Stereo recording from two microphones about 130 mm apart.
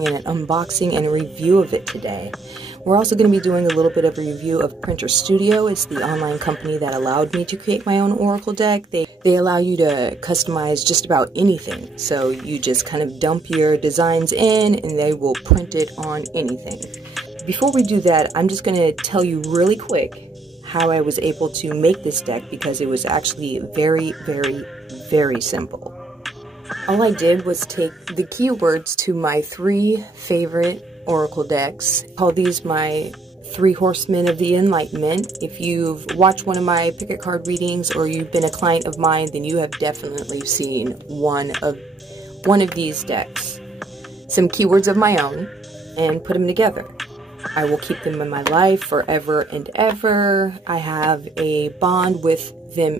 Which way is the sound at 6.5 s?
45° right (ahead or behind).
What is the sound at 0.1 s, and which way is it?
Speech, 30° right (ahead or behind).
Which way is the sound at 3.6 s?
Centre (ahead or behind).